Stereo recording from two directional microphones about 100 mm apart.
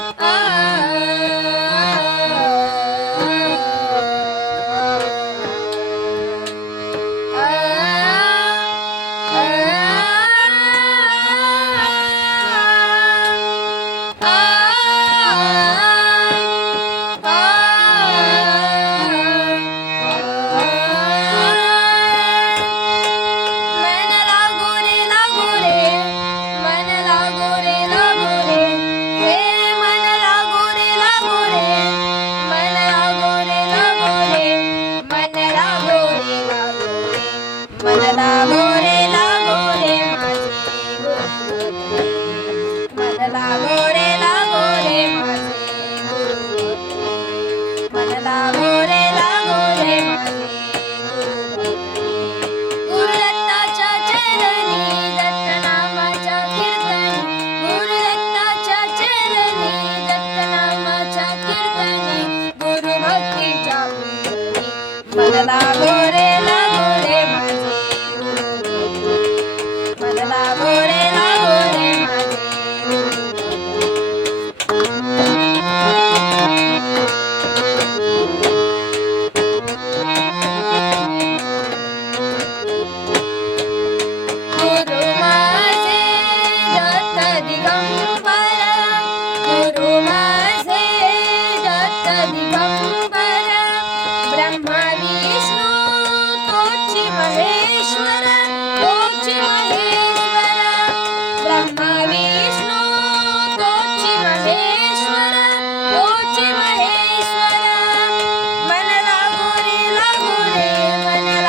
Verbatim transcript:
मन लागो रे लागो रे मन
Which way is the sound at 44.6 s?
5° left (ahead or behind).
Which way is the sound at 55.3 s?
10° left (ahead or behind).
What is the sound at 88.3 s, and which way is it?
Child singing, 40° left (ahead or behind).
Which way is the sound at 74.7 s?
30° left (ahead or behind).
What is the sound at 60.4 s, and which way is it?
Music, 20° left (ahead or behind).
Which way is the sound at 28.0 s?
5° left (ahead or behind).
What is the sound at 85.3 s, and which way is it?
Music, 30° left (ahead or behind).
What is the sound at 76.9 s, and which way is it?
Music, 30° left (ahead or behind).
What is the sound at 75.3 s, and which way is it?
Music, 10° left (ahead or behind).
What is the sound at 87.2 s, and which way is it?
Music, 35° left (ahead or behind).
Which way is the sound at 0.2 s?
55° left (ahead or behind).